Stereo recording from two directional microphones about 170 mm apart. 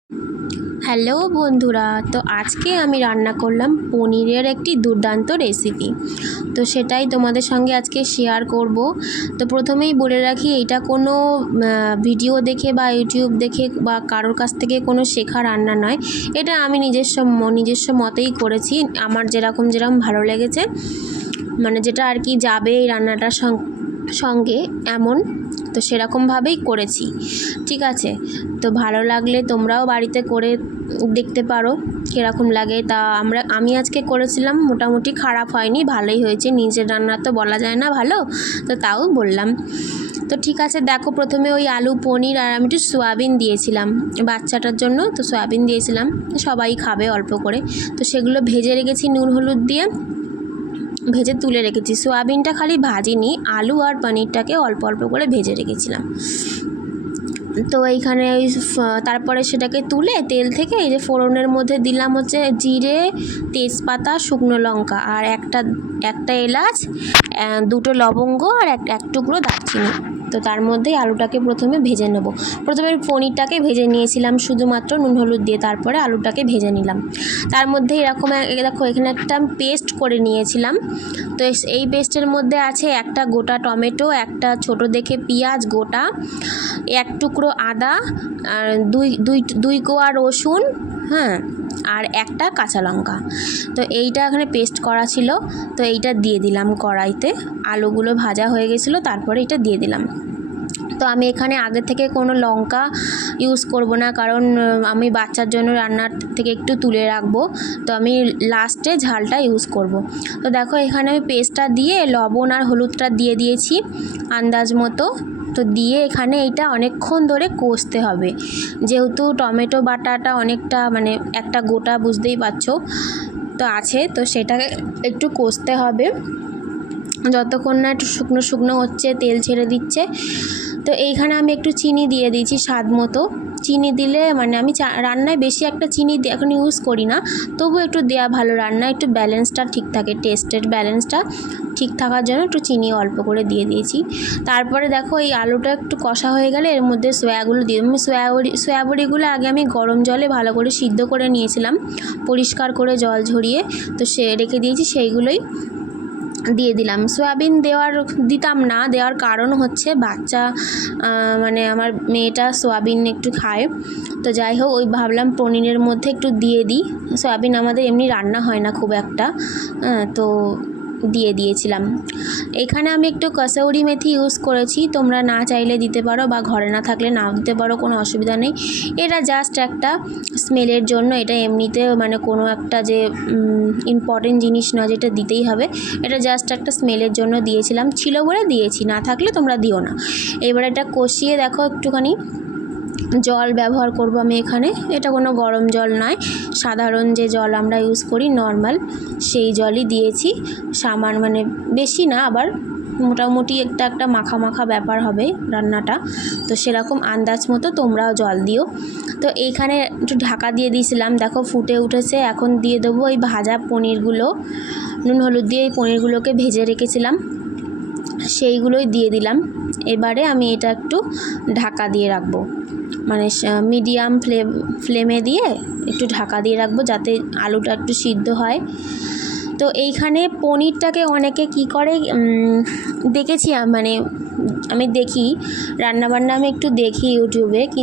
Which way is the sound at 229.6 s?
50° right (ahead or behind).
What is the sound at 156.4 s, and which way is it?
A woman's voice, 55° right (ahead or behind).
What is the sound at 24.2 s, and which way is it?
A woman's voice, 55° right (ahead or behind).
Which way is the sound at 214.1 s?
45° right (ahead or behind).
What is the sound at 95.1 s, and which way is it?
A woman's voice, 50° right (ahead or behind).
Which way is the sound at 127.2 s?
60° right (ahead or behind).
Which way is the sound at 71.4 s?
45° right (ahead or behind).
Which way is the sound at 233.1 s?
70° right (ahead or behind).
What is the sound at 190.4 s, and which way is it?
A woman's voice, 50° right (ahead or behind).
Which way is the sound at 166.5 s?
50° right (ahead or behind).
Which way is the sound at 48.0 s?
50° right (ahead or behind).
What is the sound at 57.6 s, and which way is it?
A woman's voice, 55° right (ahead or behind).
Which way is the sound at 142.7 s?
50° right (ahead or behind).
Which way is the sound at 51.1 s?
50° right (ahead or behind).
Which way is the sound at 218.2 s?
45° right (ahead or behind).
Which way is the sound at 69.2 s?
45° right (ahead or behind).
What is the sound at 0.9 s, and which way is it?
Speech, 70° right (ahead or behind).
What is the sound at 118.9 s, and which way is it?
A woman's voice, 55° right (ahead or behind).